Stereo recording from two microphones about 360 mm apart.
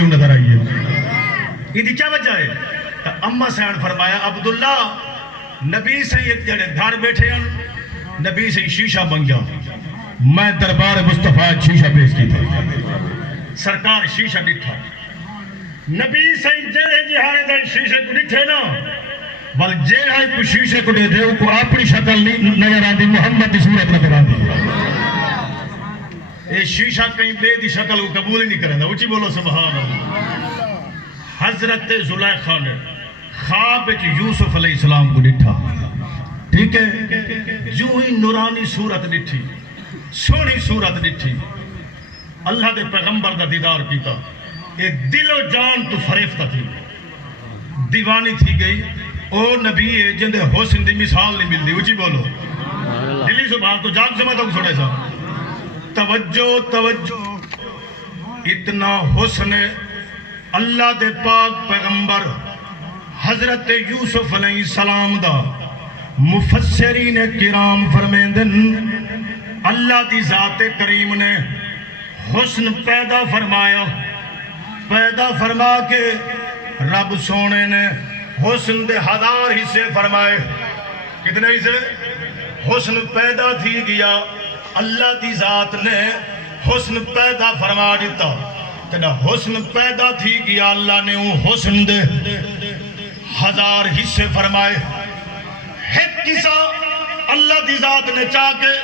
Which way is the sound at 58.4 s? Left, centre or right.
Right.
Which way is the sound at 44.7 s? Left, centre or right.
Right.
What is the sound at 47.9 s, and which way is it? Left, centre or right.
A man's voice, right.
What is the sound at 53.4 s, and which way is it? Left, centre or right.
A man's voice, right.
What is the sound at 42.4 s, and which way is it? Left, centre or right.
A man's voice, right.